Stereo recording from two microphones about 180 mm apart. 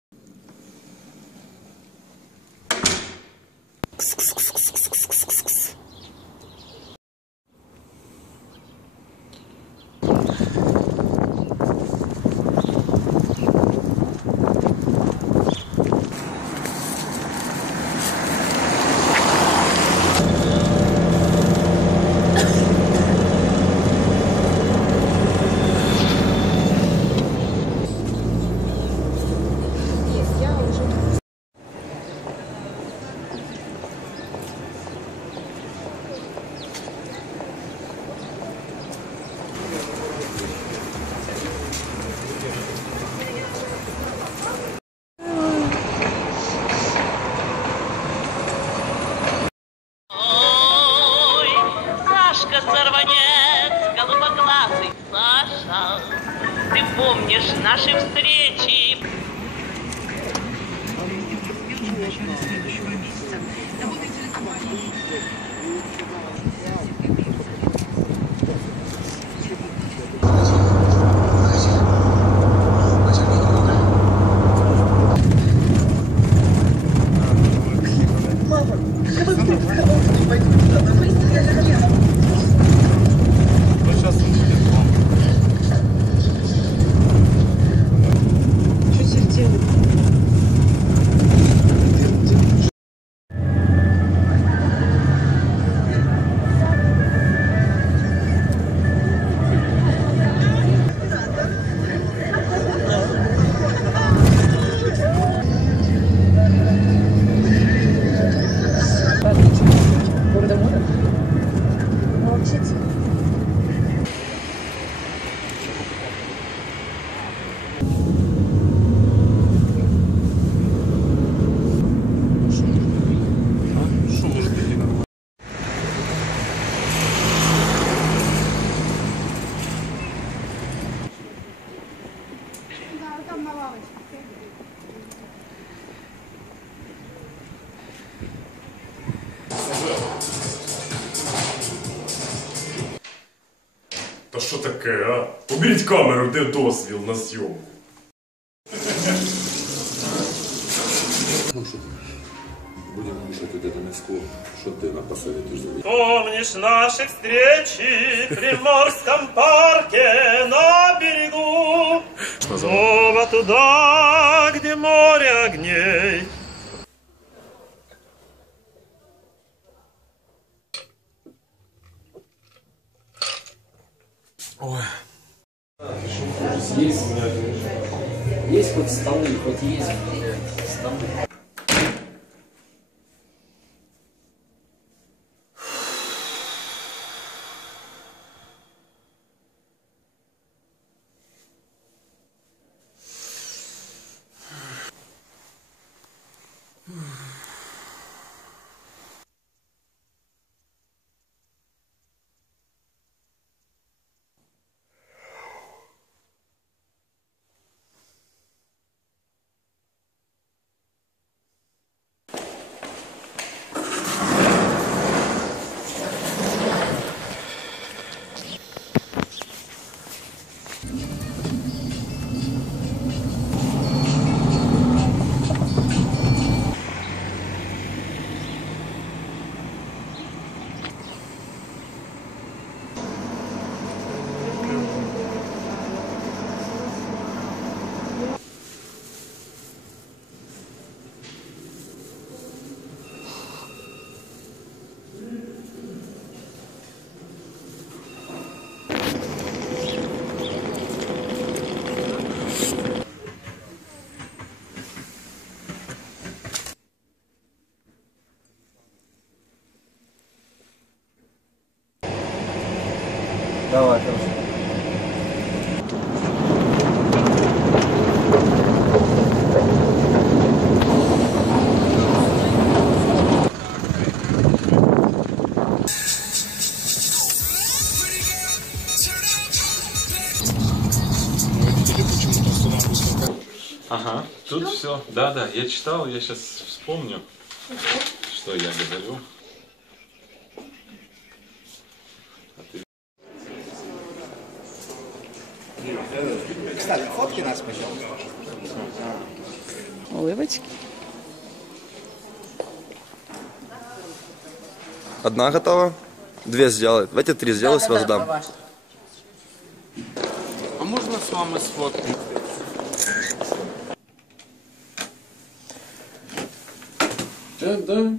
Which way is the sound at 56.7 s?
40° left (ahead or behind).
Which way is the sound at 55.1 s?
45° left (ahead or behind).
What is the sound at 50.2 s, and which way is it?
Music, 45° left (ahead or behind).